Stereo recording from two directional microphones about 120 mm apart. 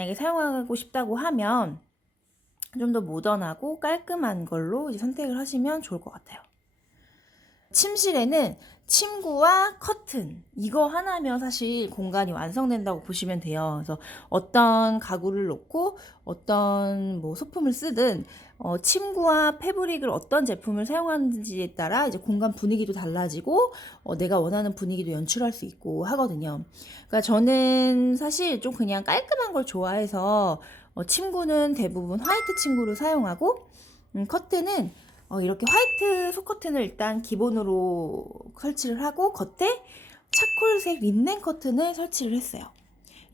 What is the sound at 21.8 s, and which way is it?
A woman's voice, 25° left (ahead or behind).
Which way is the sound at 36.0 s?
15° left (ahead or behind).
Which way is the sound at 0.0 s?
15° left (ahead or behind).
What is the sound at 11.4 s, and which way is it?
Speech, 30° left (ahead or behind).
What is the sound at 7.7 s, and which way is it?
Speech, 25° left (ahead or behind).